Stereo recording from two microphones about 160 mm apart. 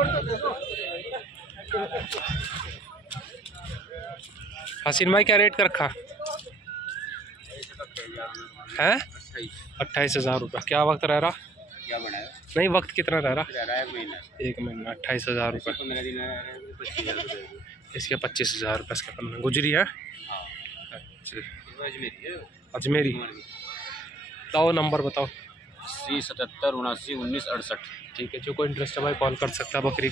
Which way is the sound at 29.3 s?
20° left (ahead or behind).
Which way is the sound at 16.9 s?
35° left (ahead or behind).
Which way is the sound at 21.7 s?
65° left (ahead or behind).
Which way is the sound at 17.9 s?
25° left (ahead or behind).